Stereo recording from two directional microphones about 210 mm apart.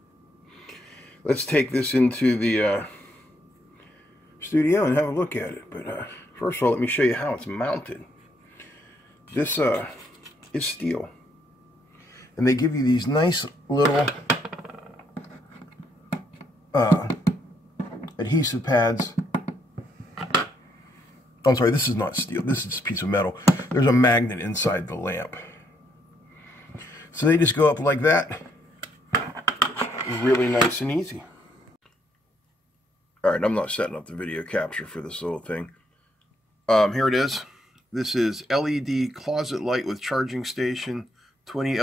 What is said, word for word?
let's take this into the uh, studio and have a look at it. But uh, first of all, let me show you how it's mounted. This uh, is steel, and they give you these nice little uh, adhesive pads. I'm sorry, this is not steel. This is a piece of metal. There's a magnet inside the lamp. So they just go up like that. Really nice and easy. Alright, I'm not setting up the video capture for this little thing. Um, here it is. This is L E D closet light with charging station, twenty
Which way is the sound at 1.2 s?
5° left (ahead or behind).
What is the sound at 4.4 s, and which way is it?
Speech, 10° left (ahead or behind).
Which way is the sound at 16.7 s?
15° left (ahead or behind).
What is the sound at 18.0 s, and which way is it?
Speech, 20° left (ahead or behind).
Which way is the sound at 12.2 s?
15° left (ahead or behind).